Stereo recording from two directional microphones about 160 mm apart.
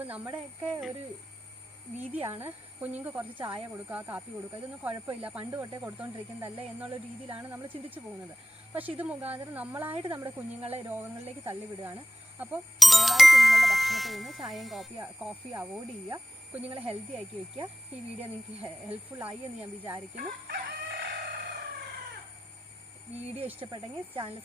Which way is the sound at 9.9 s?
30° right (ahead or behind).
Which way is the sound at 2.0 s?
10° right (ahead or behind).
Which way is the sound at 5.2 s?
10° right (ahead or behind).